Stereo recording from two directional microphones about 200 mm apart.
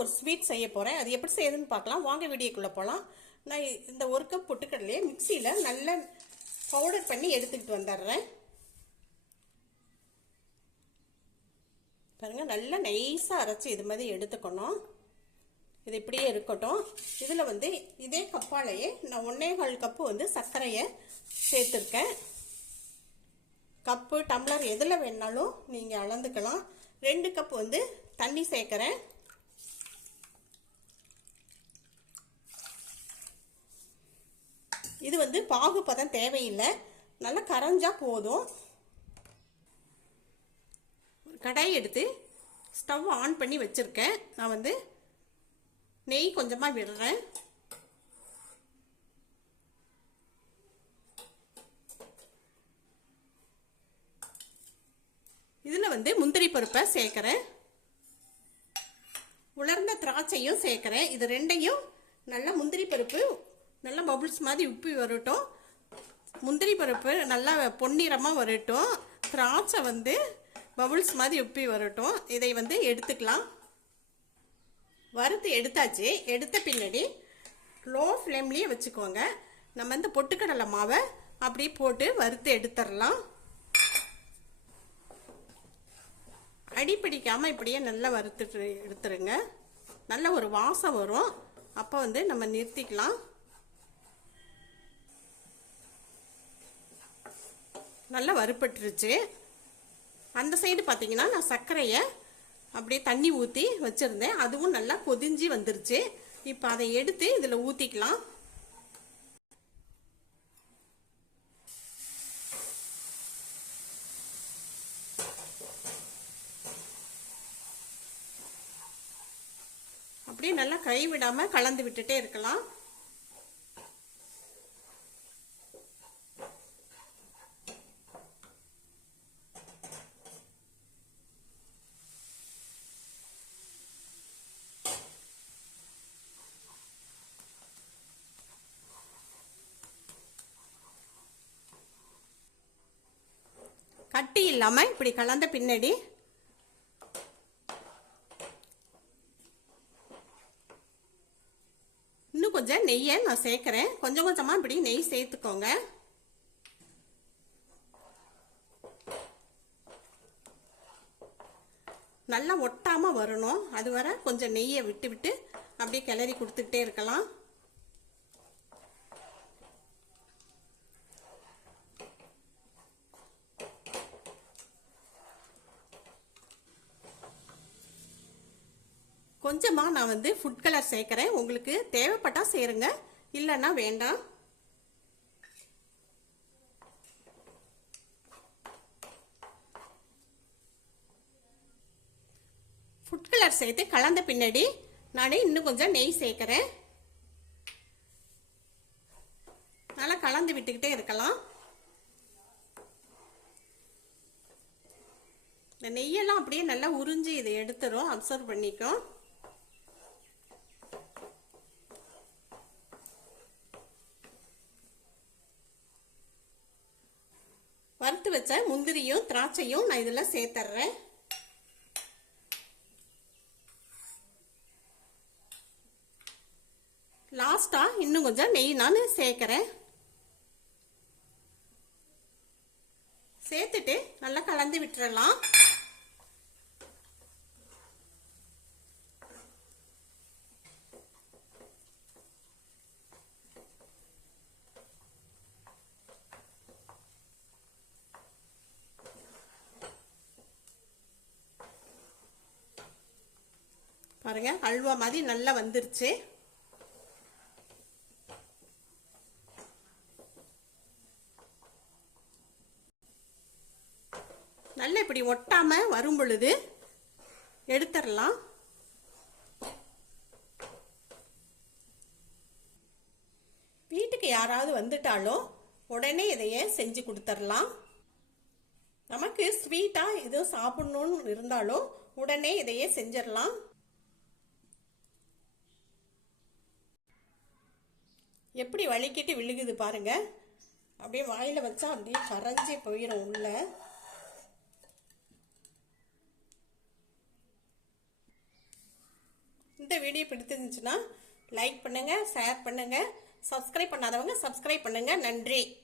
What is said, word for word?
ஒரு ஸ்வீட் செய்ய போகிறேன். அது எப்படி செய்யுதுன்னு பார்க்கலாம். வாங்க வீடியோக்குள்ளே போகலாம். நான் இந்த ஒரு கப் பொட்டுக்கடலையே மிக்சியில் நல்லா பவுடர் பண்ணி எடுத்துக்கிட்டு வந்துடுறேன். பாருங்கள், நல்லா நைஸாக அரைச்சி இது மாதிரி எடுத்துக்கணும். இது இப்படியே இருக்கட்டும். இதில் வந்து இதே கப்பாலேயே நான் ஒன்றே கால் கப்பு வந்து சர்க்கரையை சேர்த்துருக்கேன். கப்பு டம்ளர் எதில் வேணாலும் நீங்கள் அளந்துக்கலாம். ரெண்டு கப் வந்து தண்ணி சேர்க்குறேன். இது வந்து பாகு பதம் தேவையில்லை, நல்லா கரைஞ்சா போதும். கடாய் எடுத்து ஸ்டவ் ஆன் பண்ணி வச்சுருக்கேன். நான் வந்து நெய் கொஞ்சமாக விடுறேன். இதில் வந்து முந்திரி பருப்பை சேர்க்குறேன், உலர்ந்த திராட்சையும் சேர்க்குறேன். இது ரெண்டையும் நல்லா முந்திரி பருப்பு நல்லா பபுள்ஸ் மாதிரி உப்பி வரட்டும். முந்திரி பருப்பு நல்லா பொன்னிறமாக வரட்டும். திராட்சை வந்து பபுள்ஸ் மாதிரி உப்பி வரட்டும். இதை வந்து எடுத்துக்கலாம். வறுத்து எடுத்தாச்சு. எடுத்த பின்னாடி லோ ஃப்ளேம்லேயே வச்சுக்கோங்க. நம்ம இந்த பொட்டுக்கடலை மாவை அப்படியே போட்டு வறுத்து எடுத்துடலாம். அடி பிடிக்காமல் இப்படியே நல்லா வறுத்துட்டு எடுத்துருங்க. நல்ல ஒரு வாசம் வரும். அப்போ வந்து நம்ம நிறுத்திக்கலாம். நல்லா வறுப்பட்டுருச்சு. அந்த சைடு பார்த்தீங்கன்னா நான் சர்க்கரையை அப்படியே தண்ணி ஊற்றி வச்சுருந்தேன். அதுவும் நல்லா கொதிஞ்சு வந்துருச்சு. இப்போ அதை எடுத்து இதில் ஊற்றிக்கலாம். அப்படியே நல்லா கை விடாமல் கலந்து விட்டுட்டே இருக்கலாம். கட்டி இல்லாமல் இப்படி கலந்த பின்னாடி இன்னும் கொஞ்சம் நெய்யை நான் சேர்க்குறேன். கொஞ்சம் கொஞ்சமாக இப்படி நெய் சேர்த்துக்கோங்க. நல்லா ஒட்டாமல் வரணும். அது வரை கொஞ்சம் நெய்யை விட்டு விட்டு அப்படியே கிளறி கொடுத்துக்கிட்டே இருக்கலாம். கொஞ்சமாக நான் வந்து ஃபுட் கலர் சேர்க்குறேன். உங்களுக்கு தேவைப்பட்டா சேருங்க, இல்லைன்னா வேண்டாம். ஃபுட் கலர் சேர்த்து கலந்த பின்னாடி நான் இன்னும் கொஞ்சம் நெய் சேர்க்கிறேன். நல்லா கலந்து விட்டுக்கிட்டே இருக்கலாம். இந்த நெய்யெல்லாம் அப்படியே நல்லா உறிஞ்சி இதை எடுத்துரும், அப்சர்வ் பண்ணிக்கும். வறுத்து வச்ச முந்திரியும் திராட்சையும் நான் இதில் சேர்த்துறேன். லாஸ்டா இன்னும் கொஞ்சம் நெய் நான் சேர்க்கிறேன். சேர்த்துட்டு நல்லா கலந்து விட்டுறலாம். பாருங்க, அல்வா மாதிரி நல்லா வந்துருச்சு. நல்லா இப்படி ஒட்டாம வரும் பொழுது எடுத்துடலாம். வீட்டுக்கு யாராவது வந்துட்டாலும் உடனே இதையே செஞ்சு கொடுத்துடலாம். நமக்கு ஸ்வீட்டா எதுவும் சாப்பிடணும்னு இருந்தாலும் உடனே இதையே செஞ்சிடலாம். எப்படி வலிக்கிட்டு விழுகுது பாருங்க. அப்படியே வாயில வச்சா அப்படியே கரைஞ்சி போயிடும் உள்ள. இந்த வீடியோ பிடிச்சிருந்துச்சுன்னா லைக் பண்ணுங்க, ஷேர் பண்ணுங்க, சப்ஸ்கிரைப் பண்ணாதவங்க சப்ஸ்கிரைப் பண்ணுங்க. நன்றி.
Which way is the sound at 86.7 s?
55° left (ahead or behind).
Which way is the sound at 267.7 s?
55° left (ahead or behind).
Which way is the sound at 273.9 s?
40° left (ahead or behind).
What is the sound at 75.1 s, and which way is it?
Speech, 40° left (ahead or behind).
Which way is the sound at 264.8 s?
55° left (ahead or behind).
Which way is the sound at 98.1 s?
55° left (ahead or behind).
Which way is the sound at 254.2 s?
55° left (ahead or behind).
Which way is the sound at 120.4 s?
55° left (ahead or behind).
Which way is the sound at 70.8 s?
55° left (ahead or behind).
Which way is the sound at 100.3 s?
55° left (ahead or behind).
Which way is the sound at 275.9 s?
40° left (ahead or behind).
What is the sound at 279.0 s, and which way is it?
Speech, 35° left (ahead or behind).